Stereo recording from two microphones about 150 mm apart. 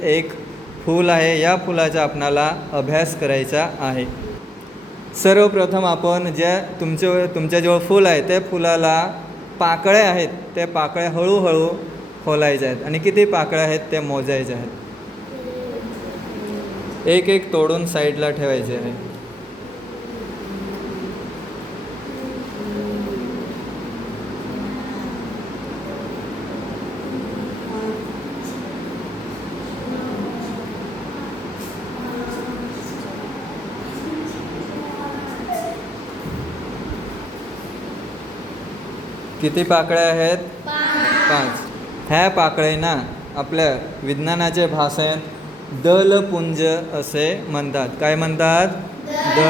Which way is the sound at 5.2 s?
20° right (ahead or behind).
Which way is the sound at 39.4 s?
10° right (ahead or behind).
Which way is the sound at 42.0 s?
15° right (ahead or behind).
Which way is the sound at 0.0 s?
15° right (ahead or behind).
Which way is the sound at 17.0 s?
10° right (ahead or behind).